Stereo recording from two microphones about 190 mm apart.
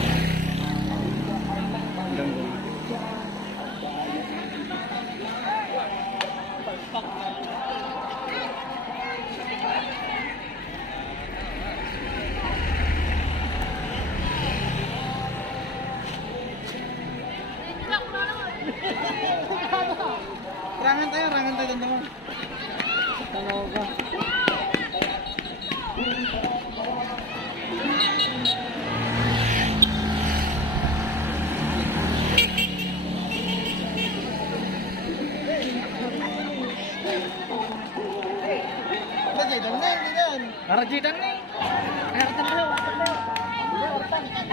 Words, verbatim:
Rangan tayo, rangan tayo doon naman. Tanaw ka. Karajidang na, hindi yan. Karajidang na. Karajidang na.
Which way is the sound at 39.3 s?
20° left (ahead or behind).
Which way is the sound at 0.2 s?
50° right (ahead or behind).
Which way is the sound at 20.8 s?
65° right (ahead or behind).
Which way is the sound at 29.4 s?
40° right (ahead or behind).